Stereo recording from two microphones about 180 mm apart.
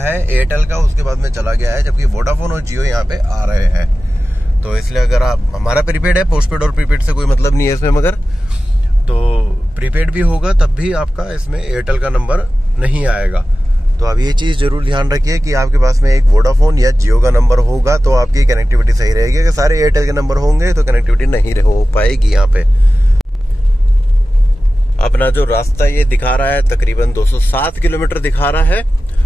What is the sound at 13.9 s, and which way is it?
Speech, 20° right (ahead or behind).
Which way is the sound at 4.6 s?
Centre (ahead or behind).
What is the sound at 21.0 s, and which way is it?
Speech, 5° left (ahead or behind).